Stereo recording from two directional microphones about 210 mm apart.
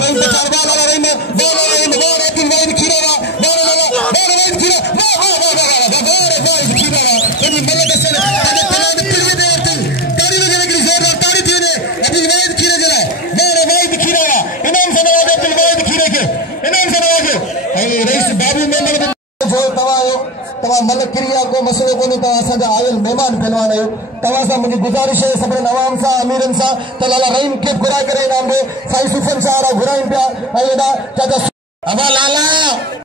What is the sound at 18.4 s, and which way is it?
A man's voice, 40° left (ahead or behind).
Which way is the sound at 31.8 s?
25° right (ahead or behind).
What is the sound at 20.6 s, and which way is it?
A man's voice, 15° left (ahead or behind).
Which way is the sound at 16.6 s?
40° left (ahead or behind).